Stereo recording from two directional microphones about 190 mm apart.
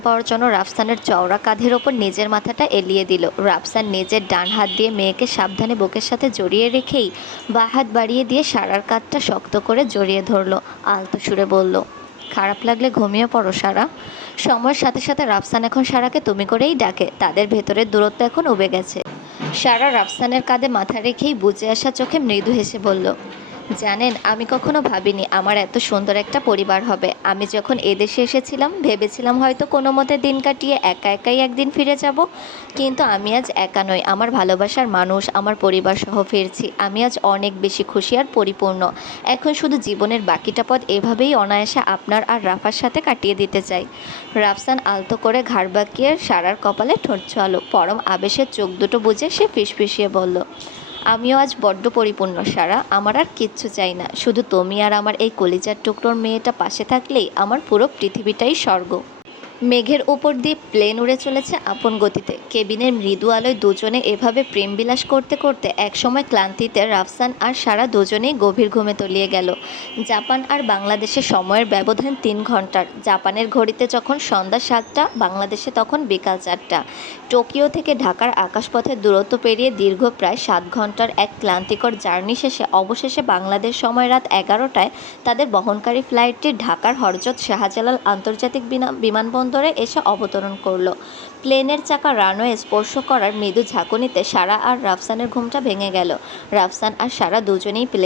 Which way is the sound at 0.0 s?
45° left (ahead or behind).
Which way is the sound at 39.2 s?
45° left (ahead or behind).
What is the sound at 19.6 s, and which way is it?
A woman's voice, 45° left (ahead or behind).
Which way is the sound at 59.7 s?
45° left (ahead or behind).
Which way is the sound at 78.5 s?
35° left (ahead or behind).